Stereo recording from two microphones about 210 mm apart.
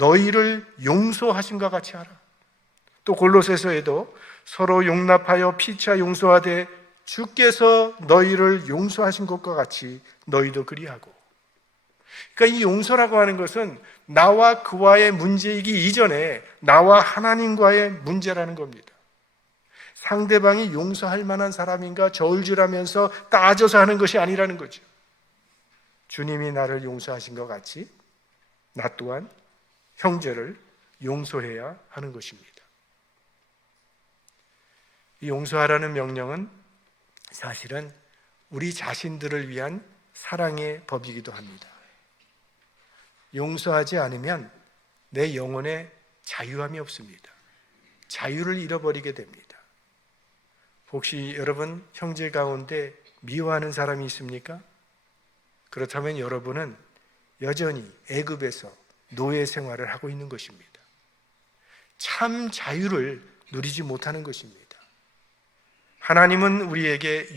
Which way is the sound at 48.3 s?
15° left (ahead or behind).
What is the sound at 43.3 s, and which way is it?
A man's voice, 20° left (ahead or behind).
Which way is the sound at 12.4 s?
15° left (ahead or behind).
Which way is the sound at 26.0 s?
10° left (ahead or behind).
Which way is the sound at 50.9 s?
10° left (ahead or behind).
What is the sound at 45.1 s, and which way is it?
Speech, centre (ahead or behind).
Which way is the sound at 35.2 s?
5° left (ahead or behind).